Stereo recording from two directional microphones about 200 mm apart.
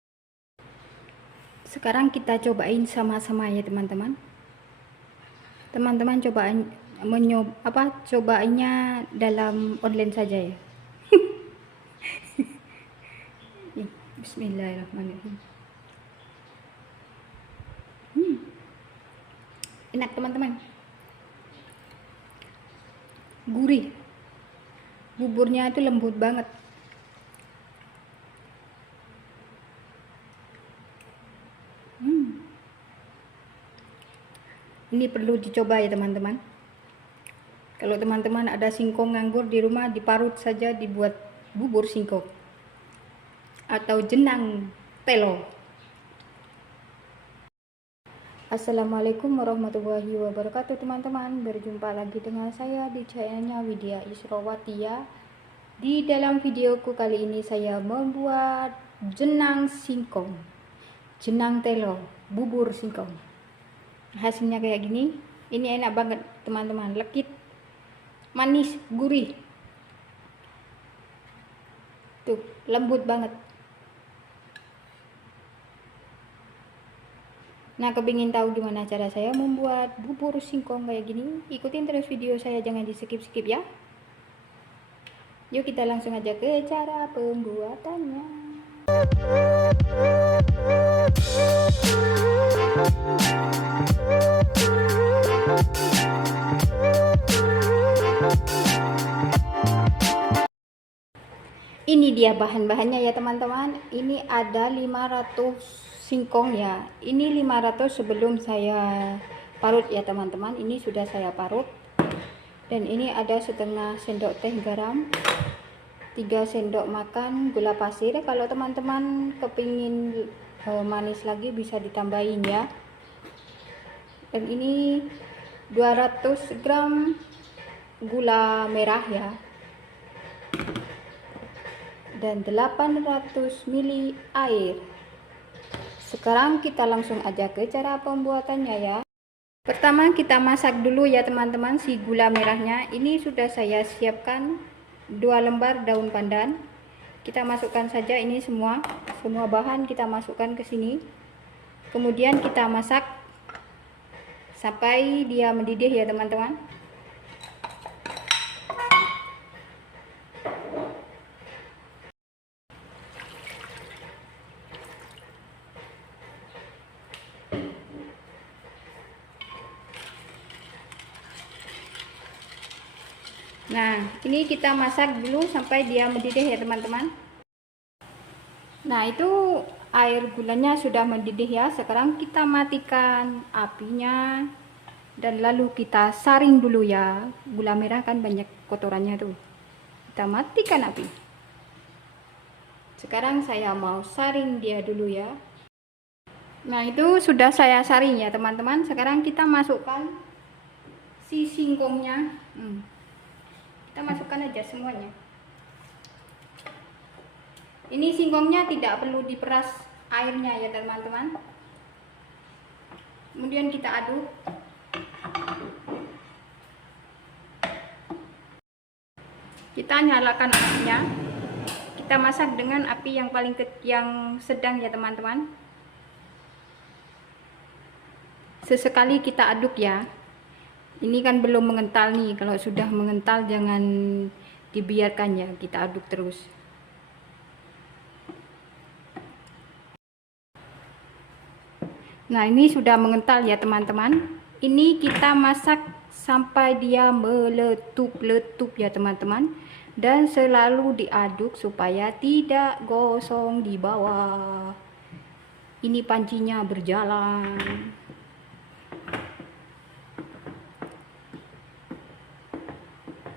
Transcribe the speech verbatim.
Sekarang kita cobain sama-sama ya teman-teman. Teman-teman cobain menyob apa cobainnya dalam online saja ya. Bismillahirrahmanirrahim. Hmm. Enak teman-teman. Gurih. Buburnya itu lembut banget. Ini perlu dicoba ya teman-teman. Kalau teman-teman ada singkong nganggur di rumah, diparut saja dibuat bubur singkong atau jenang telo. Assalamualaikum warahmatullahi wabarakatuh teman-teman. Berjumpa lagi dengan saya di channelnya Widya Isrowatia. Di dalam videoku kali ini saya membuat jenang singkong, jenang telo, bubur singkong. Hasilnya kayak gini. Ini enak banget teman-teman, lekit, manis, gurih, tuh lembut banget. Nah, kepingin tahu gimana cara saya membuat bubur singkong kayak gini, ikutin terus video saya, jangan di skip-skip ya. Yuk kita langsung aja ke cara pembuatannya. Ini dia bahan-bahannya ya teman-teman. Ini ada lima ratus singkong ya. Ini lima ratus sebelum saya parut ya teman-teman. Ini sudah saya parut. Dan ini ada setengah sendok teh garam, tiga sendok makan gula pasir. Kalau teman-teman kepingin uh, manis lagi bisa ditambahin ya. Dan ini dua ratus gram gula merah ya. Dan delapan ratus mililiter air. Sekarang kita langsung aja ke cara pembuatannya ya. Pertama kita masak dulu ya teman-teman si gula merahnya. Ini sudah saya siapkan dua lembar daun pandan. Kita masukkan saja ini semua, semua bahan kita masukkan ke sini. Kemudian kita masak sampai dia mendidih ya teman-teman. Nah, ini kita masak dulu sampai dia mendidih ya teman-teman. Nah, itu air gulanya sudah mendidih ya. Sekarang kita matikan apinya dan lalu kita saring dulu ya. Gula merah kan banyak kotorannya tuh. Kita matikan api. Sekarang saya mau saring dia dulu ya. Nah, itu sudah saya saring ya teman-teman. Sekarang kita masukkan si singkongnya. Hmm. Kita masukkan aja semuanya. Ini singkongnya tidak perlu diperas airnya ya teman-teman. Kemudian kita aduk. Kita nyalakan apinya. Kita masak dengan api yang paling ke yang sedang ya teman-teman. Sesekali kita aduk ya. Ini kan belum mengental nih. Kalau sudah mengental jangan dibiarkan ya, kita aduk terus. Nah, ini sudah mengental ya teman-teman. Ini kita masak sampai dia meletup-letup ya teman-teman. Dan selalu diaduk supaya tidak gosong di bawah. Ini pancinya berjalan.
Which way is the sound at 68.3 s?
25° right (ahead or behind).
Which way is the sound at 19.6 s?
35° right (ahead or behind).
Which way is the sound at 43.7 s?
40° right (ahead or behind).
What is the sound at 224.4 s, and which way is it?
A woman's voice, 55° right (ahead or behind).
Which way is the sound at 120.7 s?
20° right (ahead or behind).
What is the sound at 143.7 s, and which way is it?
A woman's voice, 40° right (ahead or behind).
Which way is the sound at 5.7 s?
40° right (ahead or behind).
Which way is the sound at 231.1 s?
50° right (ahead or behind).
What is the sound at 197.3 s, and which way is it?
A woman's voice, 60° right (ahead or behind).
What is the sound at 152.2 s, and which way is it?
Speech, 35° right (ahead or behind).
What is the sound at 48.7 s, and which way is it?
Speech, 20° right (ahead or behind).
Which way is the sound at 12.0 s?
45° right (ahead or behind).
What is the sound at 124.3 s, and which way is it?
A woman's voice, 15° right (ahead or behind).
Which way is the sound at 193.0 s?
30° right (ahead or behind).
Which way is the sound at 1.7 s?
40° right (ahead or behind).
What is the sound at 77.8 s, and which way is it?
A woman's voice, 30° right (ahead or behind).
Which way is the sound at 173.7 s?
45° right (ahead or behind).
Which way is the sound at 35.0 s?
40° right (ahead or behind).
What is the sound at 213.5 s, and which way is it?
A woman's voice, 60° right (ahead or behind).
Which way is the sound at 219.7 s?
60° right (ahead or behind).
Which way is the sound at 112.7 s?
25° right (ahead or behind).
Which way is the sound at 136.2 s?
15° right (ahead or behind).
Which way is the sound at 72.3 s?
30° right (ahead or behind).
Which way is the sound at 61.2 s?
20° right (ahead or behind).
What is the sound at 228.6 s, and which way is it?
A woman's voice, 50° right (ahead or behind).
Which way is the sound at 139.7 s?
40° right (ahead or behind).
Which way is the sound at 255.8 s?
45° right (ahead or behind).